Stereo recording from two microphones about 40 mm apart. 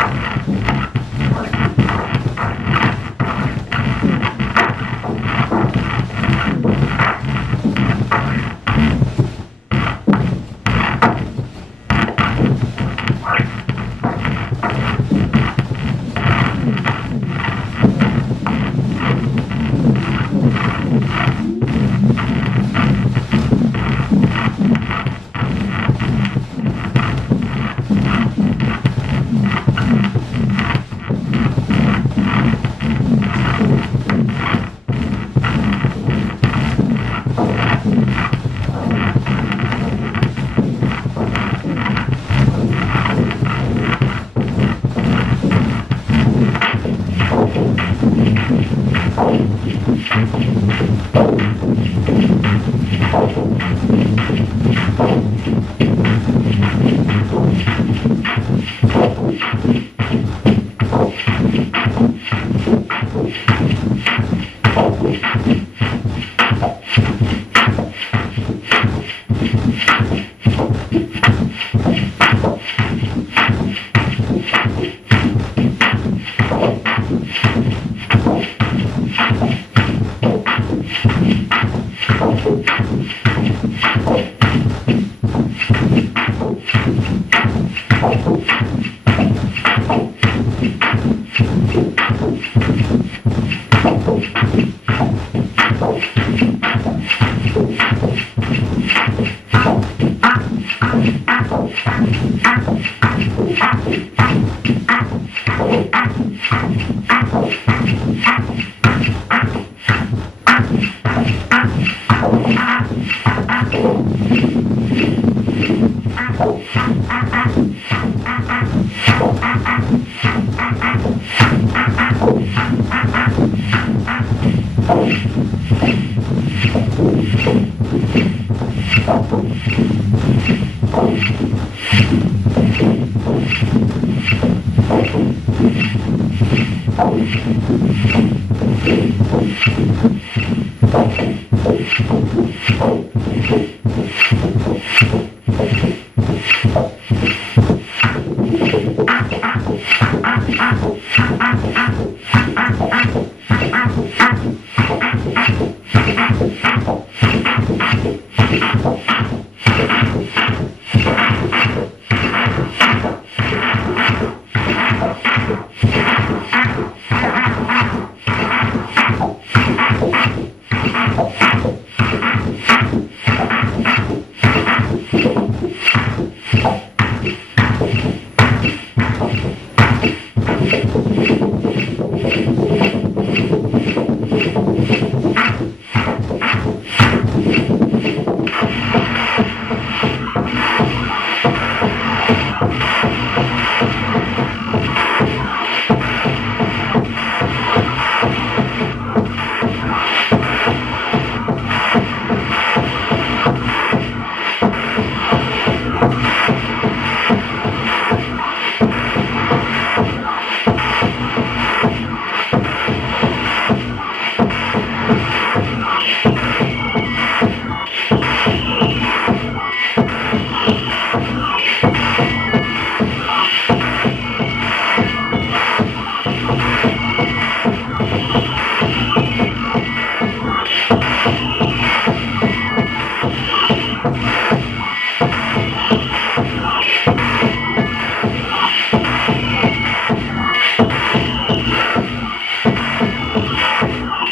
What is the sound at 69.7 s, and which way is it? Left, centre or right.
Beatboxing, left.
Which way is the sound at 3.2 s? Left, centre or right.
Left.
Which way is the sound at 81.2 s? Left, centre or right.
Left.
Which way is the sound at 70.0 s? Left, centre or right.
Left.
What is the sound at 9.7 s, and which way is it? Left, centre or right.
Music, left.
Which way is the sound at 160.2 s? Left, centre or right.
Left.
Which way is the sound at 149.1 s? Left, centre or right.
Left.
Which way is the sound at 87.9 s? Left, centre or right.
Left.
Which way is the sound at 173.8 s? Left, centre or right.
Left.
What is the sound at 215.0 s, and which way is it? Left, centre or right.
Music, left.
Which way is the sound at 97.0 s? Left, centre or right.
Left.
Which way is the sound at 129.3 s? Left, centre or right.
Left.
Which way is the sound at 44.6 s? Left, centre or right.
Left.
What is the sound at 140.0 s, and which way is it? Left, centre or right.
Wood, centre.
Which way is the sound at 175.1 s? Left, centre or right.
Left.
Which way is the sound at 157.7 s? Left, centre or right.
Left.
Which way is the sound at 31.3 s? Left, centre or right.
Left.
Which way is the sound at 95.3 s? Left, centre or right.
Left.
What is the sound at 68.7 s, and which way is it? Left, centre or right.
Shuffle, left.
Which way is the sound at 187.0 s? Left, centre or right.
Left.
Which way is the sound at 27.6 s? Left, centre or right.
Left.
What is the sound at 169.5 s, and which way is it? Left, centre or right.
Music, left.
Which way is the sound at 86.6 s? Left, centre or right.
Left.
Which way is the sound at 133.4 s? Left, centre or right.
Left.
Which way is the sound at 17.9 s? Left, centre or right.
Left.